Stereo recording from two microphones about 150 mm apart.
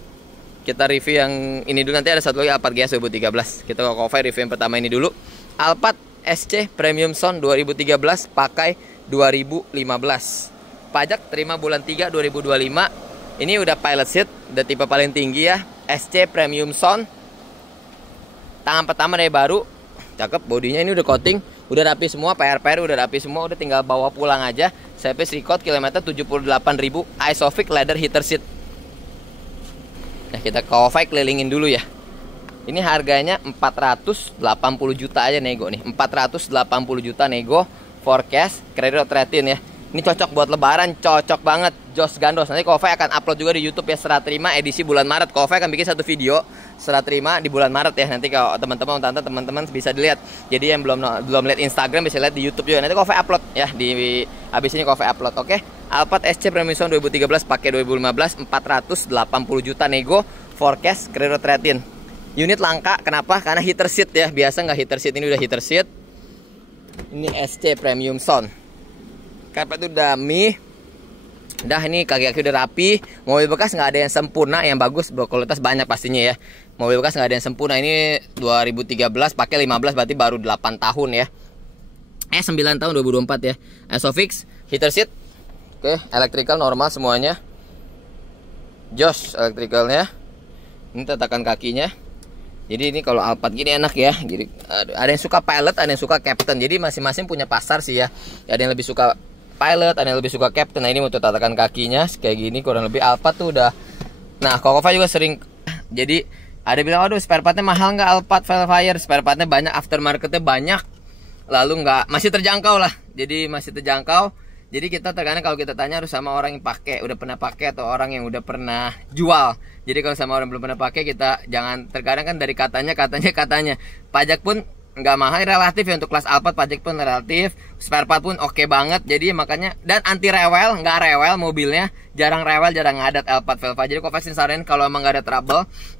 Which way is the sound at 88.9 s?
10° right (ahead or behind).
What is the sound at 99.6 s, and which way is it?
A man's voice, 5° right (ahead or behind).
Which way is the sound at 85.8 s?
25° right (ahead or behind).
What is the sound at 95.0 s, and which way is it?
Speech, 20° right (ahead or behind).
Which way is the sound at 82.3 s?
5° right (ahead or behind).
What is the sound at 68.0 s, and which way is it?
Speech, 20° right (ahead or behind).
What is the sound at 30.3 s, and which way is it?
A man's voice, 5° left (ahead or behind).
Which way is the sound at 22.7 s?
5° right (ahead or behind).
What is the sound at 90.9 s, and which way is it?
A man's voice, 5° right (ahead or behind).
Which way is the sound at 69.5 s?
10° right (ahead or behind).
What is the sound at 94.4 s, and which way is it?
Speech, 30° right (ahead or behind).